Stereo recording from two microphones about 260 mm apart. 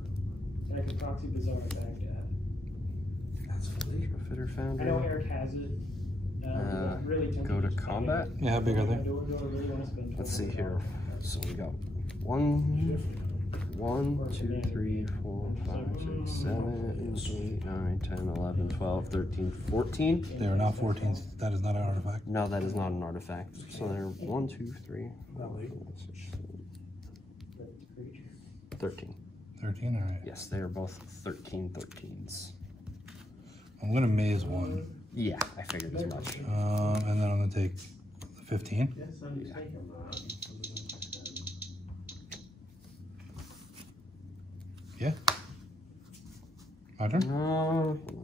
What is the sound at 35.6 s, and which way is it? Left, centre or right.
Speech, centre.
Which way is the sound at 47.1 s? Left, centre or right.
Centre.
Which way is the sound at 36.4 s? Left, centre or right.
Right.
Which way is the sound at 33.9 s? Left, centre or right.
Right.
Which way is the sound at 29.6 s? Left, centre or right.
Right.